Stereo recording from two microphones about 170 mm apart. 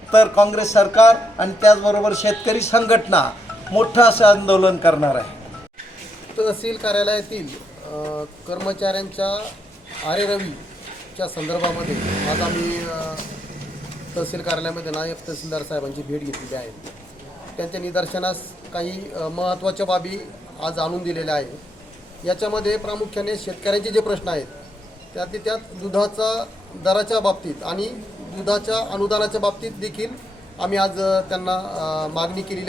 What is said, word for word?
तर काँग्रेस सरकार आणि त्याचबरोबर शेतकरी संघटना मोठं असं आंदोलन करणार आहे। तहसील कार्यालयातील कर्मचाऱ्यांच्या आरेरवीच्या संदर्भामध्ये आज आम्ही तहसील कार्यालयामध्ये नायब तहसीलदार साहेबांची भेट घेतलेली आहे। त्यांच्या निदर्शनास काही महत्त्वाच्या बाबी आज आणून दिलेल्या आहे। याच्यामध्ये प्रामुख्याने शेतकऱ्यांचे जे प्रश्न आहेत त्यात त्यात दुधाचा दराच्या बाबतीत आणि दुधाच्या अनुदानाच्या बाबतीत देखील आम्ही आज त्यांना मागणी केलेली आहे।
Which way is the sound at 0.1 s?
35° left (ahead or behind).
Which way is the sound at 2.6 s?
40° left (ahead or behind).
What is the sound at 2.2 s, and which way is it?
A man's voice, 15° left (ahead or behind).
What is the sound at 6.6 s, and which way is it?
A man's voice, 5° left (ahead or behind).